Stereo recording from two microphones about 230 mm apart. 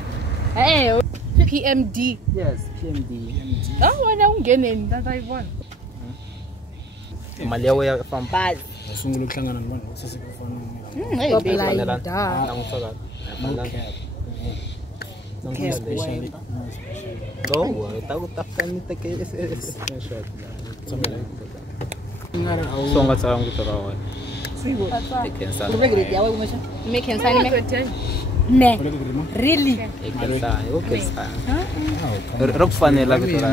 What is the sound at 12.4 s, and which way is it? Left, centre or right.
Speech, left.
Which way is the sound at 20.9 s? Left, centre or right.
Left.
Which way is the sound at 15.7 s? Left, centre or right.
Left.